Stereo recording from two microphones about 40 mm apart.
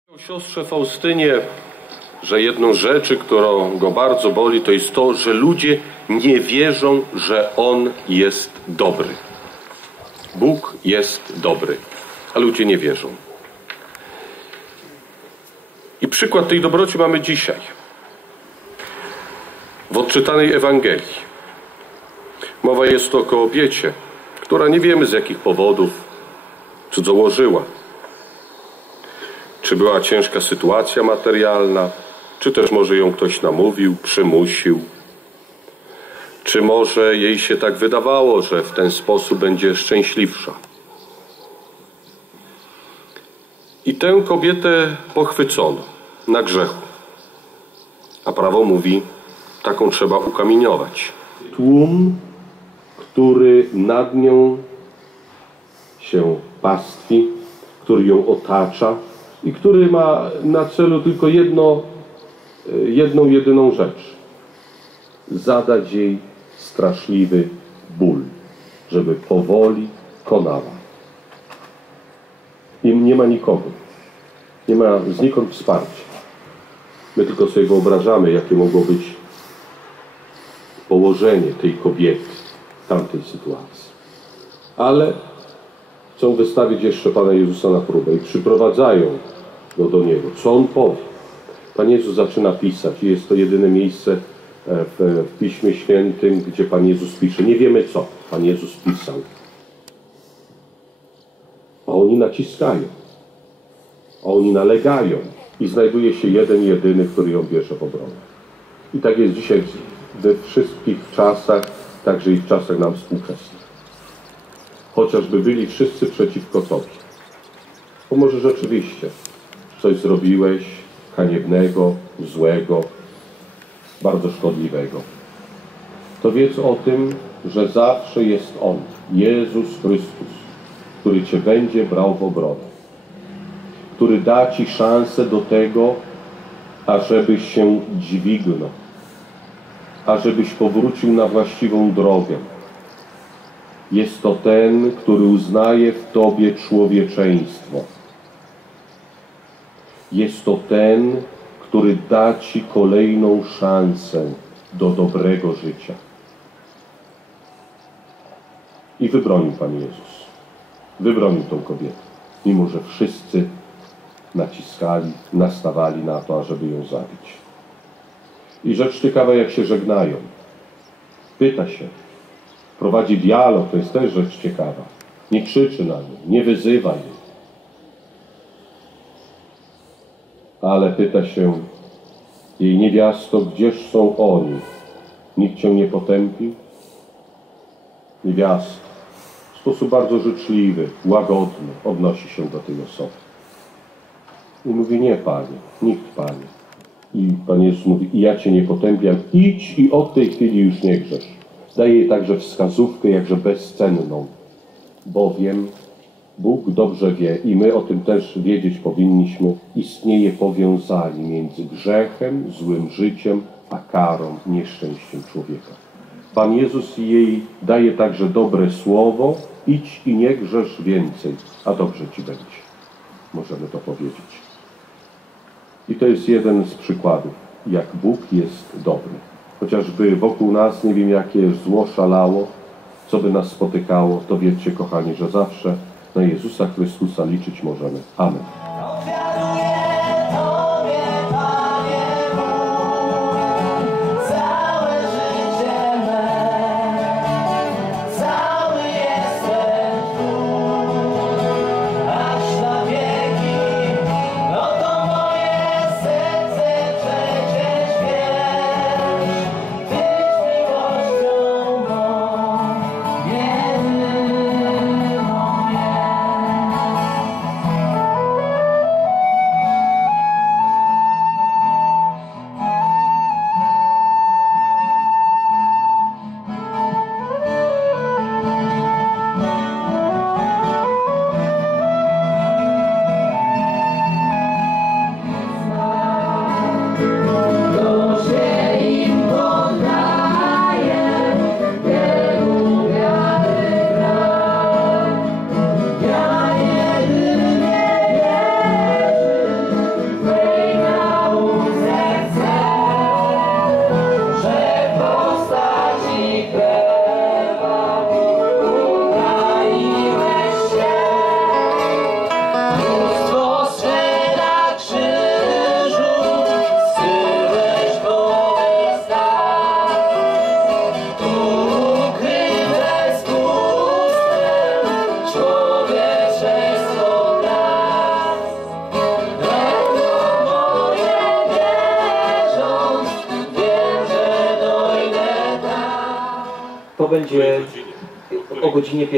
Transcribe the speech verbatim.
O siostrze Faustynie, że jedną z rzeczy, którą go bardzo boli, to jest to, że ludzie nie wierzą, że On jest dobry. Bóg jest dobry, a ludzie nie wierzą. I przykład tej dobroci mamy dzisiaj. W odczytanej Ewangelii. Mowa jest o kobiecie, która nie wiemy z jakich powodów cudzołożyła. Czy była ciężka sytuacja materialna, czy też może ją ktoś namówił, przymusił. Czy może jej się tak wydawało, że w ten sposób będzie szczęśliwsza. I tę kobietę pochwycono na grzechu. A prawo mówi, taką trzeba ukamieniować. Tłum, który nad nią się pastwi, który ją otacza i który ma na celu tylko jedno, jedną, jedyną rzecz. Zadać jej straszliwy ból, żeby powoli konała. I nie ma nikogo. Nie ma znikąd wsparcia. My tylko sobie wyobrażamy, jakie mogło być położenie tej kobiety w tamtej sytuacji. Ale chcą wystawić jeszcze Pana Jezusa na próbę i przyprowadzają go do Niego. Co On powie? Pan Jezus zaczyna pisać i jest to jedyne miejsce w, w Piśmie Świętym, gdzie Pan Jezus pisze. Nie wiemy co Pan Jezus pisał. A oni naciskają. A oni nalegają. I znajduje się jeden, jedyny, który ją bierze w obronę. I tak jest dzisiaj we wszystkich czasach, także i w czasach nam współczesnych. Chociażby byli wszyscy przeciwko Tobie. Bo może rzeczywiście coś zrobiłeś haniebnego, złego, bardzo szkodliwego. To wiedz o tym, że zawsze jest On, Jezus Chrystus, który Cię będzie brał w obronę. Który da Ci szansę do tego, ażebyś się dźwignął, ażebyś powrócił na właściwą drogę. Jest to ten, który uznaje w Tobie człowieczeństwo. Jest to ten, który da Ci kolejną szansę do dobrego życia. I wybronił Pan Jezus. Wybronił tą kobietę, mimo że wszyscy naciskali, nastawali na to, ażeby ją zabić. I rzecz ciekawa, jak się żegnają. Pyta się, prowadzi dialog, to jest też rzecz ciekawa. Nie krzyczy na nią, nie wyzywa jej. Ale pyta się jej: niewiasto, gdzież są oni? Nikt cię nie potępi? Niewiasto w sposób bardzo życzliwy, łagodny odnosi się do tej osoby. I mówi: nie, Panie, nikt, Panie. I Pan Jezus mówi: i ja cię nie potępiam, idź i od tej chwili już nie grzesz. Daje jej także wskazówkę jakże bezcenną, bowiem Bóg dobrze wie, i my o tym też wiedzieć powinniśmy, istnieje powiązanie między grzechem, złym życiem, a karą, nieszczęściem człowieka. Pan Jezus jej daje także dobre słowo: idź i nie grzesz więcej, a dobrze ci będzie. Możemy to powiedzieć. I to jest jeden z przykładów, jak Bóg jest dobry. Chociażby wokół nas, nie wiem, jakie zło szalało, co by nas spotykało, to wiedzcie, kochani, że zawsze na Jezusa Chrystusa liczyć możemy. Amen. To będzie o godzinie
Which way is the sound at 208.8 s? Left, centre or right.
Left.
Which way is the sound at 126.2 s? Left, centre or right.
Right.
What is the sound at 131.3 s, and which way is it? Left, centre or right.
Speech, centre.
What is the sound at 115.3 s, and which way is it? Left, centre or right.
Speech, centre.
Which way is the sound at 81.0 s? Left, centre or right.
Centre.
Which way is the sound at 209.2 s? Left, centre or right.
Left.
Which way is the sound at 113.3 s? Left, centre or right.
Left.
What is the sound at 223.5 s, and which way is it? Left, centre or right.
Speech, left.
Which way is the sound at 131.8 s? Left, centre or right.
Centre.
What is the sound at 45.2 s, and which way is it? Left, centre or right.
Speech, right.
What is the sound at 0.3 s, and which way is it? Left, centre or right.
Speech, right.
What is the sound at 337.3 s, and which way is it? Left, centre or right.
Speech, centre.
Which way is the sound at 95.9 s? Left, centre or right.
Centre.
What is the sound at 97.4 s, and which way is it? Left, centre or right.
A man's voice, centre.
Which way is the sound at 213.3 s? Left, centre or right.
Centre.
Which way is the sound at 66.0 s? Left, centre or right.
Centre.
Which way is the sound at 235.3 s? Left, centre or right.
Centre.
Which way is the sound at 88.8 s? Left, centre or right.
Centre.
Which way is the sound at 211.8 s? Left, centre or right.
Centre.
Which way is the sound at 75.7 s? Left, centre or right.
Centre.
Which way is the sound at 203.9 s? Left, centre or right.
Centre.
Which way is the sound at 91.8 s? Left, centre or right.
Centre.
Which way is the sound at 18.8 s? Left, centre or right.
Right.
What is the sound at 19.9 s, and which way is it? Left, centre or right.
Speech, right.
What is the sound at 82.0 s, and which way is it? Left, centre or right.
Speech, right.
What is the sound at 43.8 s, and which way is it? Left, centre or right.
Speech, right.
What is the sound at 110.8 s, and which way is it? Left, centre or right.
Speech, centre.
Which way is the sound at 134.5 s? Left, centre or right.
Right.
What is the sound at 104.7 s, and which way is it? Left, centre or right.
A man's voice, centre.